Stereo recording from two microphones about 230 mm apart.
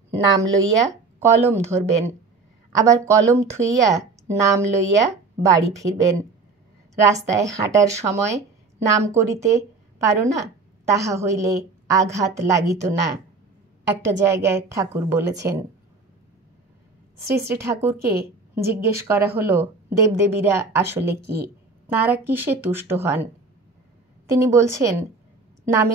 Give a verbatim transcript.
नाम लइया कलम धरबेन, आबार कलम थुइया नाम लइया बाड़ी फिरबेन। रास्ताय हाঁটার समय नाम करिते पारो ना, ताहा हইলে आघात लागित ना, একটা জায়গায় ঠাকুর বলেছেন। শ্রী শ্রী ঠাকুরকে জিজ্ঞেস করা হলো দেবদেবীরা আসলে কি, তাঁরা কিসে তুষ্ট হন। তিনি বলছেন নামে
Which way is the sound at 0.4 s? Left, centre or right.
Centre.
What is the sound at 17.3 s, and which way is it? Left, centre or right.
A woman's voice, centre.